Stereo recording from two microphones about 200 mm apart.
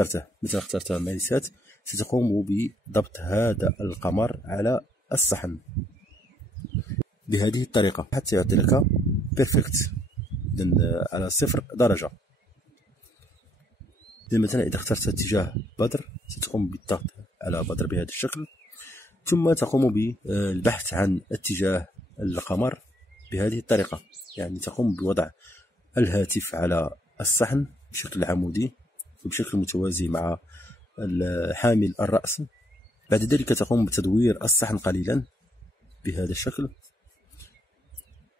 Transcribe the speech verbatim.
مثل اخترتها ماريسات ستقوم بضبط هذا القمر على الصحن بهذه الطريقة حتى يعطي لك بيرفكت على صفر درجة. مثلا إذا اخترت اتجاه بدر ستقوم بالضغط على بدر بهذا الشكل، ثم تقوم بالبحث عن اتجاه القمر بهذه الطريقة، يعني تقوم بوضع الهاتف على الصحن بشكل عمودي وبشكل متوازي مع حامل الرأس. بعد ذلك تقوم بتدوير الصحن قليلا بهذا الشكل،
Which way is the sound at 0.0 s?
10° left (ahead or behind).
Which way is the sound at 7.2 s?
20° left (ahead or behind).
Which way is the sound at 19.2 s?
10° left (ahead or behind).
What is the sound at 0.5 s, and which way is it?
Speech, centre (ahead or behind).